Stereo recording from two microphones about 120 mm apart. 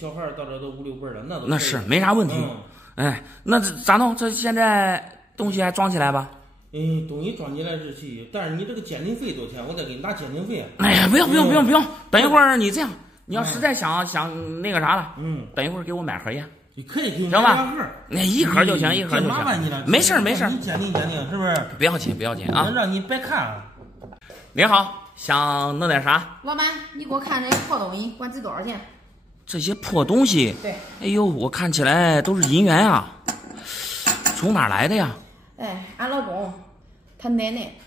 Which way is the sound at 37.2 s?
20° right (ahead or behind).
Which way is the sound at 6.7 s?
60° right (ahead or behind).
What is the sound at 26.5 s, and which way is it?
Speech, 40° right (ahead or behind).